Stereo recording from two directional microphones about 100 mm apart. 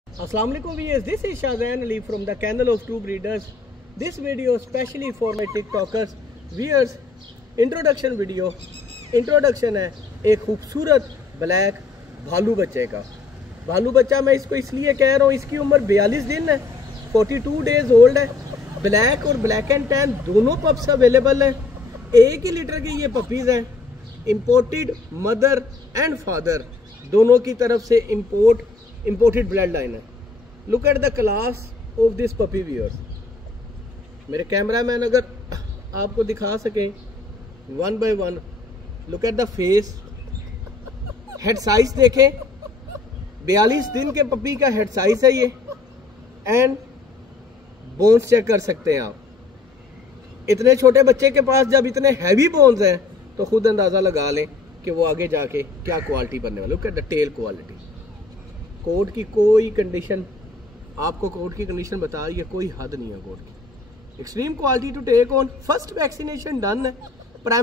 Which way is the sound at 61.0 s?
35° right (ahead or behind).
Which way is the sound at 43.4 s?
40° right (ahead or behind).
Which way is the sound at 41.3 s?
35° right (ahead or behind).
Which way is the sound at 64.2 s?
35° right (ahead or behind).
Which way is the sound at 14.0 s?
35° right (ahead or behind).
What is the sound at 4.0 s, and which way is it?
A man's voice, 30° right (ahead or behind).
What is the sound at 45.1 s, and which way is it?
A man's voice, 35° right (ahead or behind).